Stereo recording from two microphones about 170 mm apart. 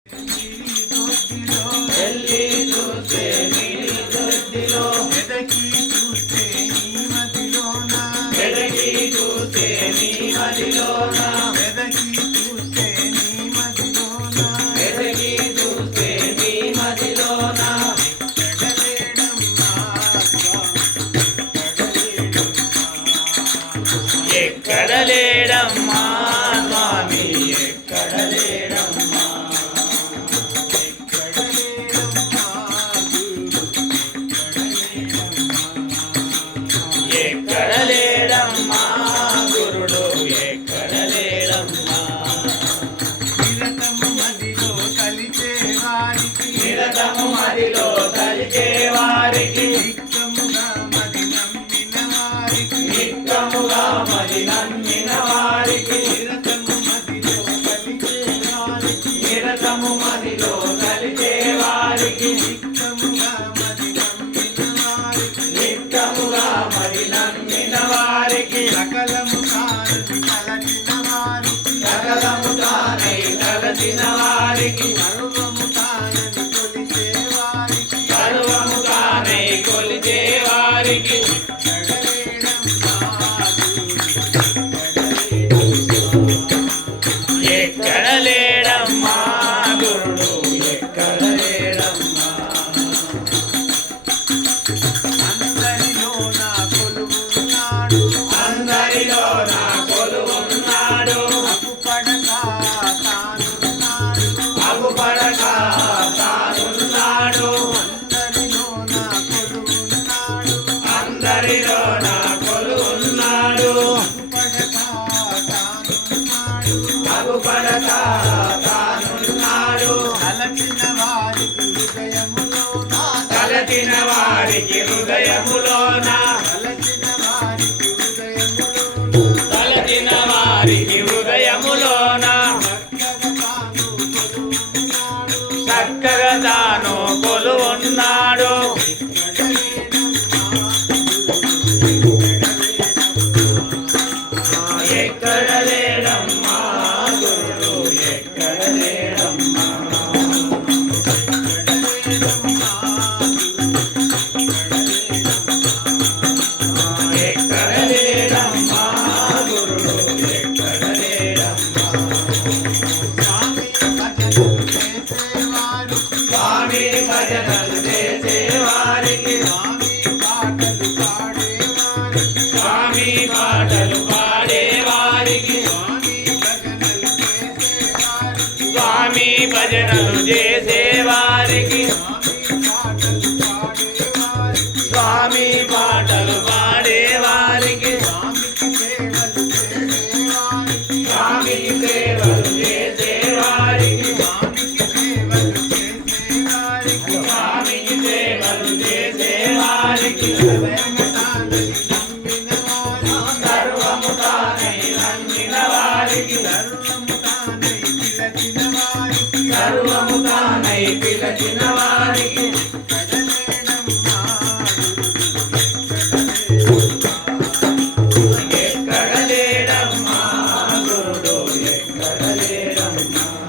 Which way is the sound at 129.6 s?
25° left (ahead or behind).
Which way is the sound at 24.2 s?
Centre (ahead or behind).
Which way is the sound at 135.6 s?
10° right (ahead or behind).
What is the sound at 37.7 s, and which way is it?
Music, 15° left (ahead or behind).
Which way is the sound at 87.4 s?
Centre (ahead or behind).